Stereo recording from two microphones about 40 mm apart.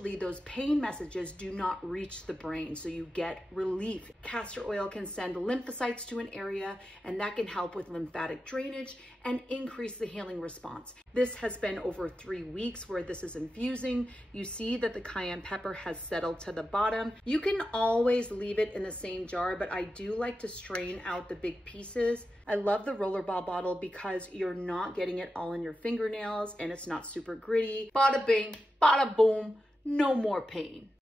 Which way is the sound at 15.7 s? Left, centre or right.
Left.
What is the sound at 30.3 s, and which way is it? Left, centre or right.
A woman's voice, centre.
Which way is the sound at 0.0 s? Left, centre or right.
Left.